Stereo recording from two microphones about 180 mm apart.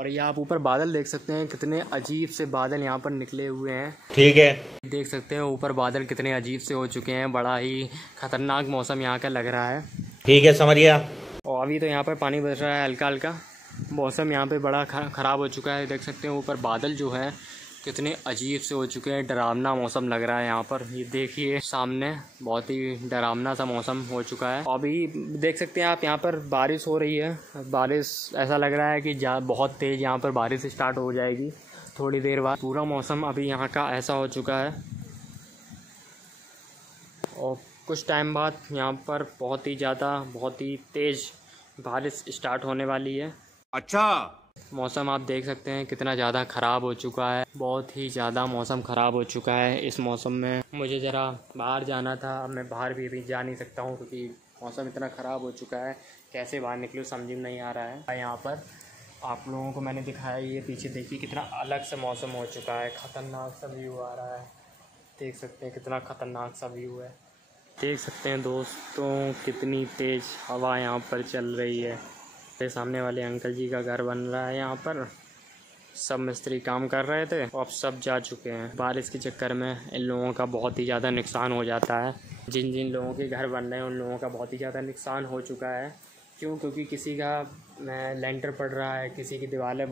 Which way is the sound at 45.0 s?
5° right (ahead or behind).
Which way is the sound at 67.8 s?
15° right (ahead or behind).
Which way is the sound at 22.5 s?
5° right (ahead or behind).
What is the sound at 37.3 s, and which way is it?
Speech, 20° right (ahead or behind).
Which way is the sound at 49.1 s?
45° right (ahead or behind).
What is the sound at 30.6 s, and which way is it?
Speech, 15° left (ahead or behind).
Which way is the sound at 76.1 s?
10° right (ahead or behind).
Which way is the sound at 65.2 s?
5° right (ahead or behind).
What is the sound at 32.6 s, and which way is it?
Speech, 10° right (ahead or behind).